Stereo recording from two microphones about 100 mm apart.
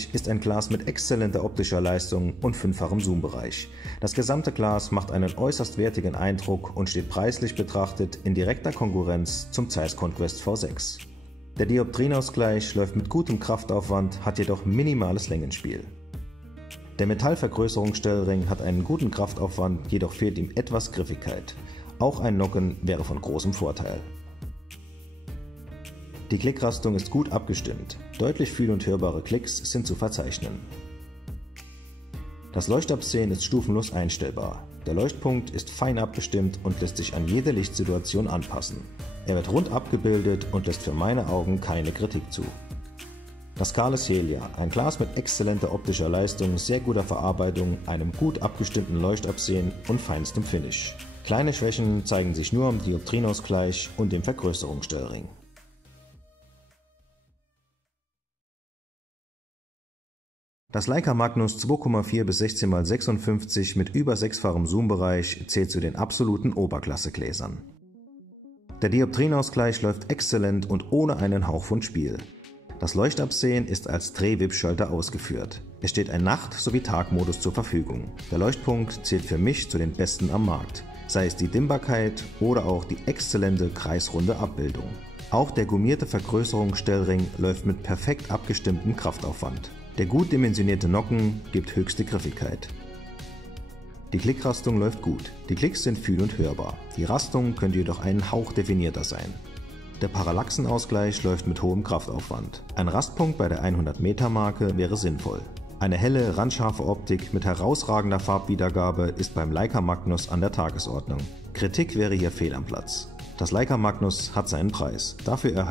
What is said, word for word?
ist ein Glas mit exzellenter optischer Leistung und fünffachem Zoombereich. Das gesamte Glas macht einen äußerst wertigen Eindruck und steht preislich betrachtet in direkter Konkurrenz zum Zeiss Conquest V sechs. Der Dioptrienausgleich läuft mit gutem Kraftaufwand, hat jedoch minimales Längenspiel. Der Metallvergrößerungsstellring hat einen guten Kraftaufwand, jedoch fehlt ihm etwas Griffigkeit. Auch ein Nocken wäre von großem Vorteil. Die Klickrastung ist gut abgestimmt, deutlich fühl- und hörbare Klicks sind zu verzeichnen. Das Leuchtabsehen ist stufenlos einstellbar. Der Leuchtpunkt ist fein abgestimmt und lässt sich an jede Lichtsituation anpassen. Er wird rund abgebildet und lässt für meine Augen keine Kritik zu. Das Kahles Helia, ein Glas mit exzellenter optischer Leistung, sehr guter Verarbeitung, einem gut abgestimmten Leuchtabsehen und feinstem Finish. Kleine Schwächen zeigen sich nur am Dioptrienausgleich und dem Vergrößerungsstellring. Das Leica Magnus zwei Komma vier bis sechzehn mal sechsundfünfzig mit über sechsfachem Zoombereich zählt zu den absoluten Oberklasse-Gläsern. Der Dioptrienausgleich läuft exzellent und ohne einen Hauch von Spiel. Das Leuchtabsehen ist als Dreh-Wippschalter ausgeführt. Es steht ein Nacht- sowie Tagmodus zur Verfügung. Der Leuchtpunkt zählt für mich zu den besten am Markt, sei es die Dimmbarkeit oder auch die exzellente kreisrunde Abbildung. Auch der gummierte Vergrößerungsstellring läuft mit perfekt abgestimmtem Kraftaufwand. Der gut dimensionierte Nocken gibt höchste Griffigkeit. Die Klickrastung läuft gut, die Klicks sind fühl- und hörbar. Die Rastung könnte jedoch einen Hauch definierter sein. Der Parallaxenausgleich läuft mit hohem Kraftaufwand. Ein Rastpunkt bei der hundert Meter Marke wäre sinnvoll. Eine helle, randscharfe Optik mit herausragender Farbwiedergabe ist beim Leica Magnus an der Tagesordnung. Kritik wäre hier fehl am Platz. Das Leica Magnus hat seinen Preis. Dafür erhalten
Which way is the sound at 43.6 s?
50° left (ahead or behind).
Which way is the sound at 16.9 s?
45° left (ahead or behind).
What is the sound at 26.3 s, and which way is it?
Speech, 45° left (ahead or behind).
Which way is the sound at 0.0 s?
40° left (ahead or behind).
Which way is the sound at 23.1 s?
45° left (ahead or behind).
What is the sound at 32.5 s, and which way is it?
Speech, 45° left (ahead or behind).